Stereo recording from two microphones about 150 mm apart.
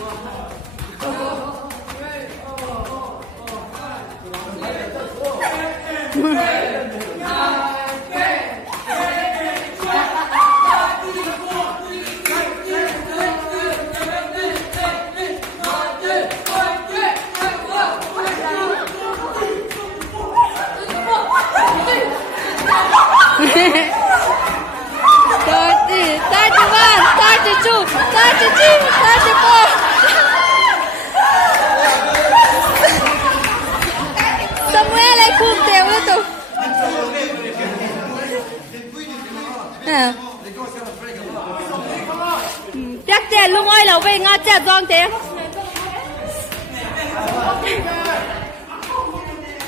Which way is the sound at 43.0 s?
10° left (ahead or behind).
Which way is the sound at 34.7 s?
10° right (ahead or behind).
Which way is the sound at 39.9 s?
20° right (ahead or behind).